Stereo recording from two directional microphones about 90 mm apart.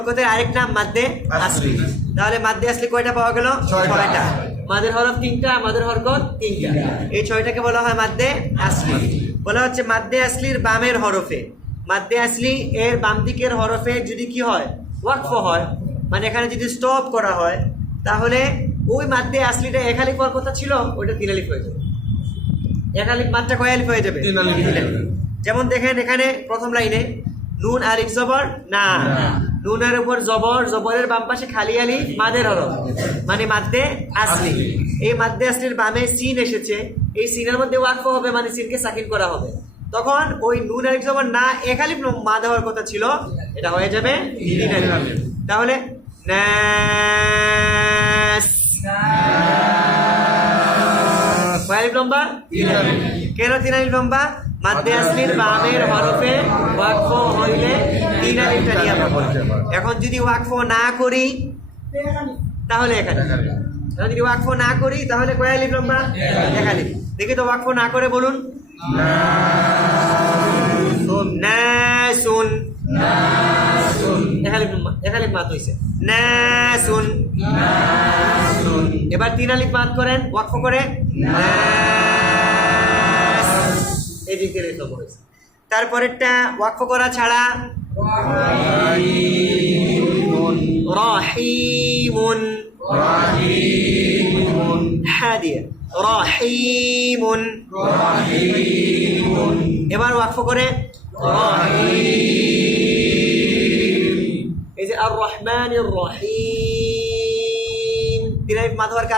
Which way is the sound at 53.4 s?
Centre (ahead or behind).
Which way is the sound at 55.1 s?
15° right (ahead or behind).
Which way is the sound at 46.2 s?
10° right (ahead or behind).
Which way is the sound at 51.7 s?
10° right (ahead or behind).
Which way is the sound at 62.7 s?
10° right (ahead or behind).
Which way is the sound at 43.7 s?
10° right (ahead or behind).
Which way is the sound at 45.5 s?
5° right (ahead or behind).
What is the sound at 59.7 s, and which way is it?
Speech, 10° right (ahead or behind).